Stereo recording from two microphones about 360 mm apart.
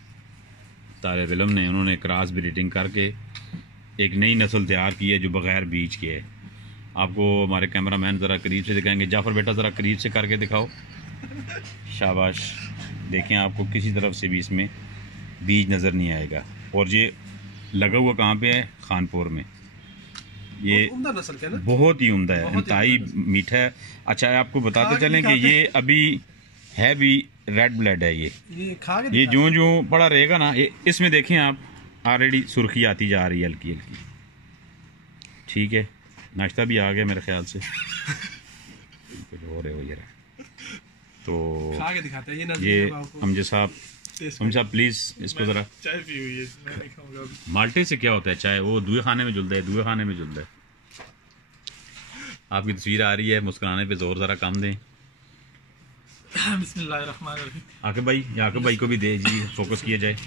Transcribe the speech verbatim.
तालिब इल्म ने उन्होंने क्रॉस ब्रीडिंग करके एक नई नस्ल तैयार की है जो बग़ैर बीज के है। आपको हमारे कैमरामैन ज़रा करीब से दिखाएंगे। जाफ़र बेटा ज़रा करीब से करके दिखाओ, शाबाश। देखें आपको किसी तरफ से भी इसमें बीज नज़र नहीं आएगा। और ये लगा हुआ कहाँ पे है? खानपुर में। ये नस्ल के ना? बहुत ही उम्दा है, इंतहाई मीठा है। अच्छा आपको बताते चलें कि ये अभी है भी रेड ब्लड है। ये ये जो जो बड़ा रहेगा ना, ये इसमें देखें आप ऑलरेडी सुर्खी आती जा रही है हल्की हल्की। ठीक है, नाश्ता भी आ गया मेरे ख्याल से। कुछ हो रहे हो यार, तो खा के दिखाते हैं ये हमजे साहब। हम साहब प्लीज इसको जरा चाय पी हुई है, मैं नहीं खाऊंगा अभी। माल्टे से क्या होता है चाय? वो दुए खाने में जुलता है, दुए खाने में जुलता है। आपकी तस्वीर आ रही है, मुस्कुराने पे जोर जरा कम दें। बिस्मिल्लाहिर्रहमानिर्रहीम। आके भाई, आके भाई को भी दे जी, फोकस किया जाए।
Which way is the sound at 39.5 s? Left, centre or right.
Right.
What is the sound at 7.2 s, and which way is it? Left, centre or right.
Speech, right.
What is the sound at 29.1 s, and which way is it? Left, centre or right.
A man's voice, centre.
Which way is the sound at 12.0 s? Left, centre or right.
Right.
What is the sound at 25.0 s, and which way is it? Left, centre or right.
A man's voice, centre.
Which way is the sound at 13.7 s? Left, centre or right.
Centre.